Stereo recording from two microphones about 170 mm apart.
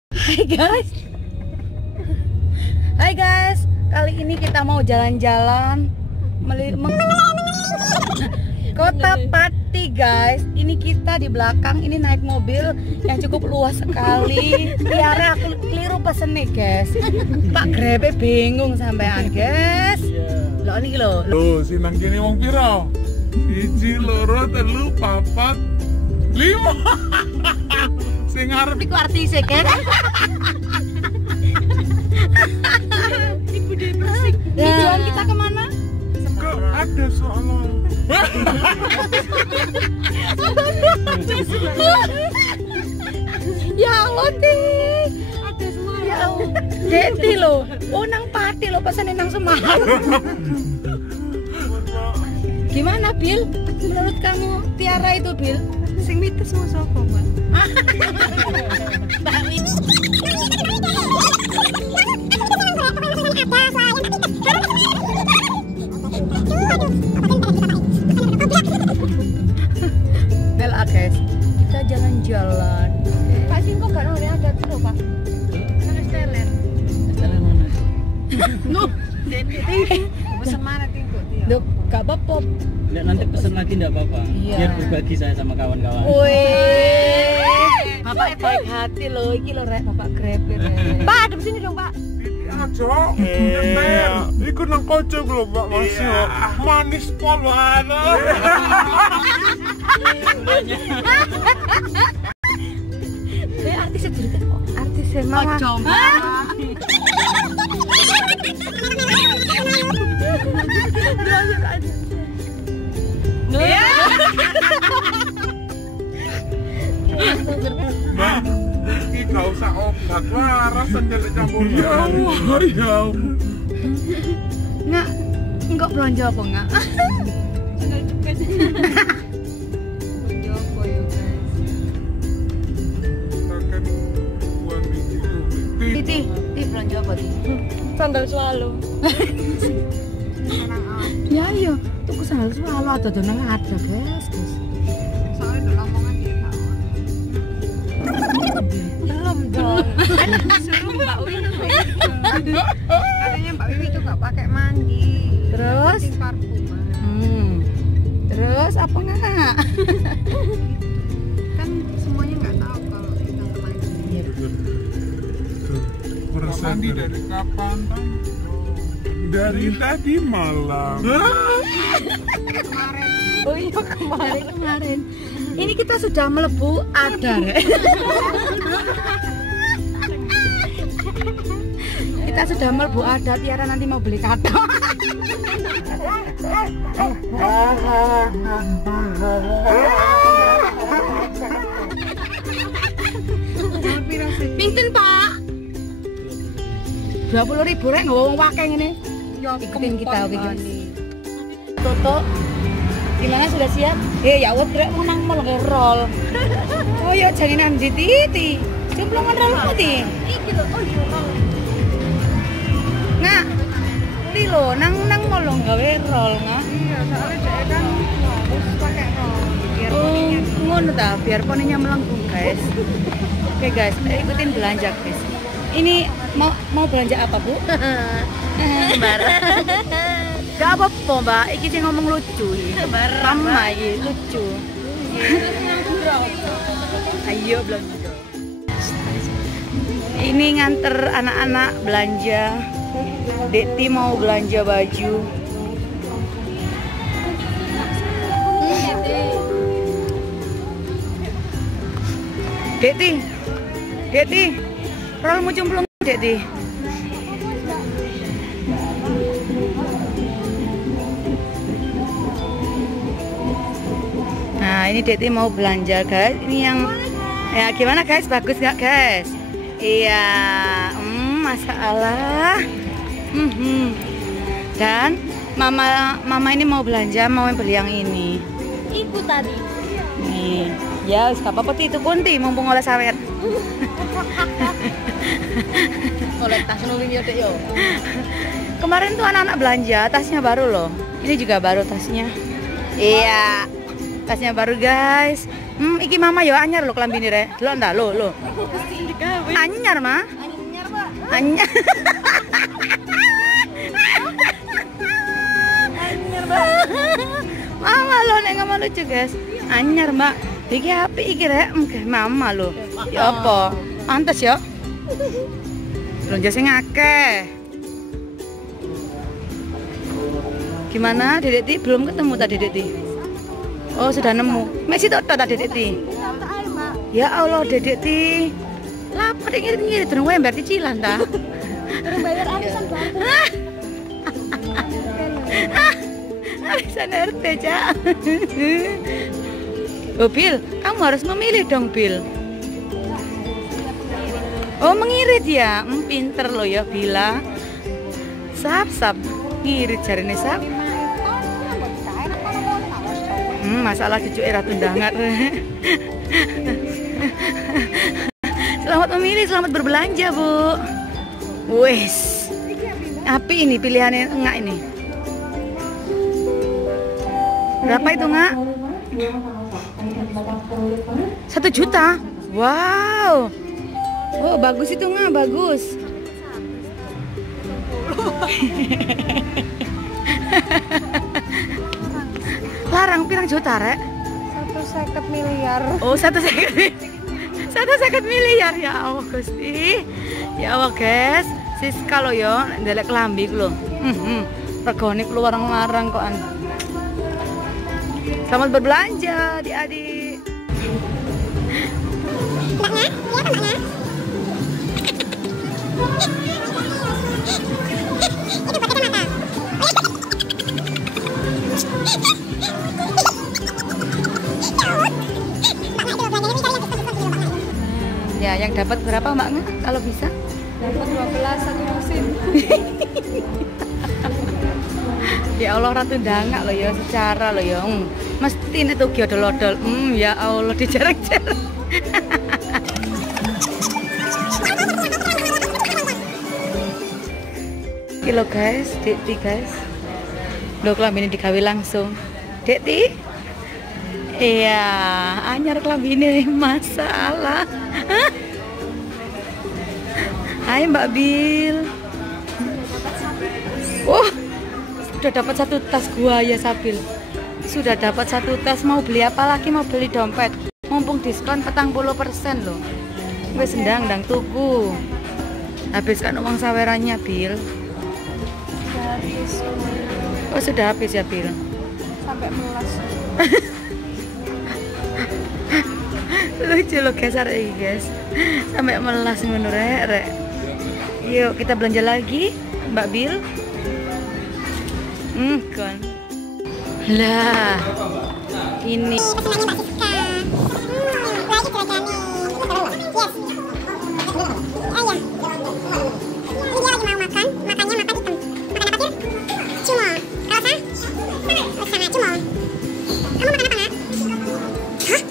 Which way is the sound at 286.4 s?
65° left (ahead or behind).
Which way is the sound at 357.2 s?
20° right (ahead or behind).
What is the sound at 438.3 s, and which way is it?
Speech, 5° right (ahead or behind).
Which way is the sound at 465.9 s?
5° right (ahead or behind).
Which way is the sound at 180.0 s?
30° left (ahead or behind).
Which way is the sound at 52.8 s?
30° left (ahead or behind).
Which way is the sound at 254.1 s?
10° right (ahead or behind).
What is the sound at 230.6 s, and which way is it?
A woman's voice, 10° right (ahead or behind).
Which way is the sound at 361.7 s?
10° right (ahead or behind).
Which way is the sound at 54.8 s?
25° left (ahead or behind).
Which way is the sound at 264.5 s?
10° right (ahead or behind).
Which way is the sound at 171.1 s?
45° left (ahead or behind).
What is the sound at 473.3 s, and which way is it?
Speech, 15° right (ahead or behind).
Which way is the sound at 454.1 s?
20° right (ahead or behind).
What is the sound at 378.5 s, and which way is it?
Speech, 35° right (ahead or behind).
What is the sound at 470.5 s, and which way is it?
A woman's voice, 10° right (ahead or behind).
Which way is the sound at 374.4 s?
55° right (ahead or behind).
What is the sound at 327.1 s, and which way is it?
Speech, 15° right (ahead or behind).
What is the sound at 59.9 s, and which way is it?
Music, 15° left (ahead or behind).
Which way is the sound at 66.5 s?
10° left (ahead or behind).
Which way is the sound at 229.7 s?
25° right (ahead or behind).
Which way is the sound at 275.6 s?
5° right (ahead or behind).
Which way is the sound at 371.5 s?
25° right (ahead or behind).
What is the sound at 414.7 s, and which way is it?
Music, centre (ahead or behind).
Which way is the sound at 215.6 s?
35° right (ahead or behind).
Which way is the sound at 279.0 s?
35° left (ahead or behind).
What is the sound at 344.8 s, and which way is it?
Speech, 15° right (ahead or behind).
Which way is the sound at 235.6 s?
65° right (ahead or behind).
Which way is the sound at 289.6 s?
15° right (ahead or behind).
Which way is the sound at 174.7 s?
25° left (ahead or behind).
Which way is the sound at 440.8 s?
5° right (ahead or behind).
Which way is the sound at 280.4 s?
35° right (ahead or behind).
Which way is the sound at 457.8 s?
15° right (ahead or behind).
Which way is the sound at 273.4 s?
Centre (ahead or behind).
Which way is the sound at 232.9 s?
20° left (ahead or behind).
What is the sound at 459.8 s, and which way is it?
A woman's voice, 10° right (ahead or behind).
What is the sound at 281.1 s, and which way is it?
Speech, 30° right (ahead or behind).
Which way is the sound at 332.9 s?
5° right (ahead or behind).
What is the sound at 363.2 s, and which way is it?
Speech, 25° right (ahead or behind).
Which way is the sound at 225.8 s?
40° right (ahead or behind).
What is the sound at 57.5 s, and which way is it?
Speech, 30° left (ahead or behind).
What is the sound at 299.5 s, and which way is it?
Speech, 10° right (ahead or behind).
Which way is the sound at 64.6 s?
10° left (ahead or behind).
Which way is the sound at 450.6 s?
10° right (ahead or behind).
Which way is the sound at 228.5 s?
50° right (ahead or behind).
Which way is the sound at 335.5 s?
Centre (ahead or behind).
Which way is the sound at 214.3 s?
20° right (ahead or behind).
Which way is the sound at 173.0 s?
30° right (ahead or behind).